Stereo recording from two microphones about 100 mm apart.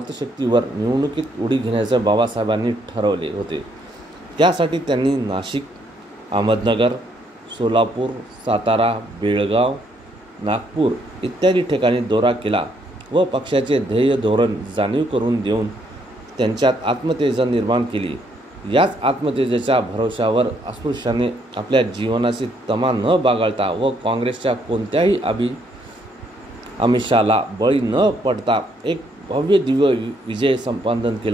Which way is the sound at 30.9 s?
65° right (ahead or behind).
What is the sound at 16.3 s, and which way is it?
A man's voice, 50° right (ahead or behind).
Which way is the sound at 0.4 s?
45° right (ahead or behind).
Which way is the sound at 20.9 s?
45° right (ahead or behind).